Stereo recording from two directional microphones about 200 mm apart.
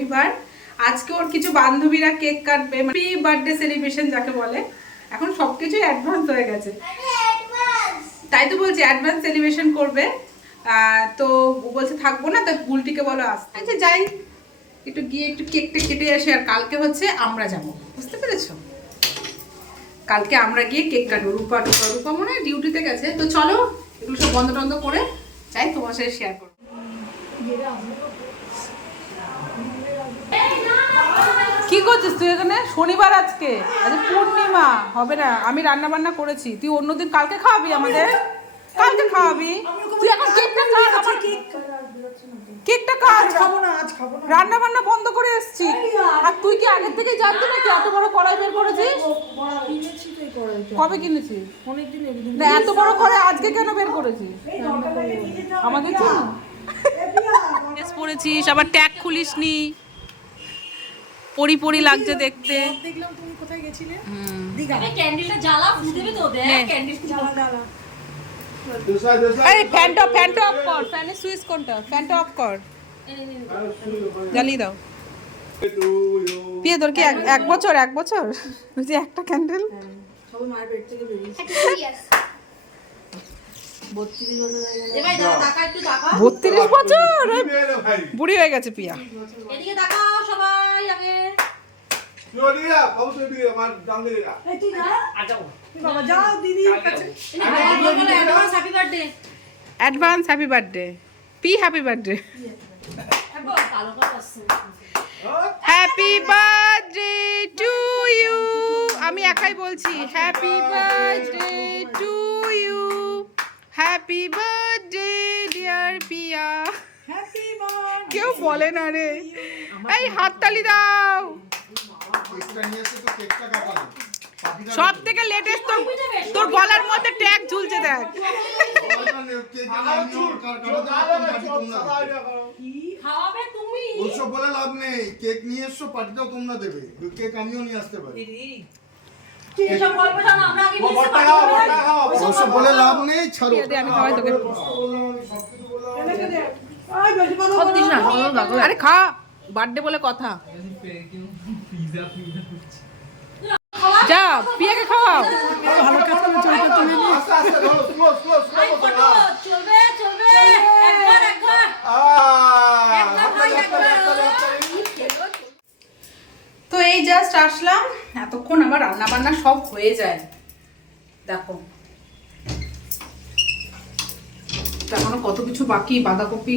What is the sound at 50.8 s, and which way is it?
A woman's voice, 20° right (ahead or behind).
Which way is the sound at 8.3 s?
Centre (ahead or behind).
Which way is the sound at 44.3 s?
Centre (ahead or behind).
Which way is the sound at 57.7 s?
5° right (ahead or behind).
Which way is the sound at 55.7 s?
25° right (ahead or behind).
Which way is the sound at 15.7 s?
10° right (ahead or behind).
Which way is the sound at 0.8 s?
Centre (ahead or behind).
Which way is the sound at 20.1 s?
5° right (ahead or behind).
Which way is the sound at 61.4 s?
5° right (ahead or behind).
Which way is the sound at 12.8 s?
Centre (ahead or behind).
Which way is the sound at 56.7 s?
25° right (ahead or behind).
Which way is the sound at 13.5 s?
20° right (ahead or behind).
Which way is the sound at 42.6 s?
Centre (ahead or behind).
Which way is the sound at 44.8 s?
15° right (ahead or behind).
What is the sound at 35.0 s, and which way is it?
A woman's voice, 10° right (ahead or behind).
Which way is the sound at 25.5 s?
Centre (ahead or behind).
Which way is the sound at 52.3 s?
15° right (ahead or behind).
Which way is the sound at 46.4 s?
20° right (ahead or behind).